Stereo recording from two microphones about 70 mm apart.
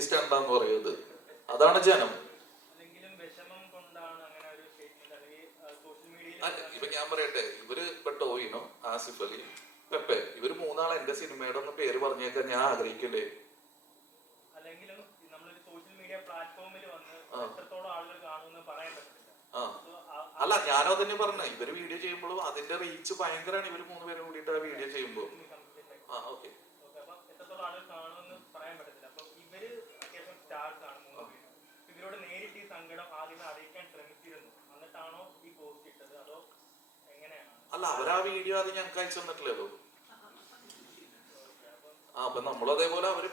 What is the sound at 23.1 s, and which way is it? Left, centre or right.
A man's voice, left.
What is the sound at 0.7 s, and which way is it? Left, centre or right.
Speech, right.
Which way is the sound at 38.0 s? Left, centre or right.
Left.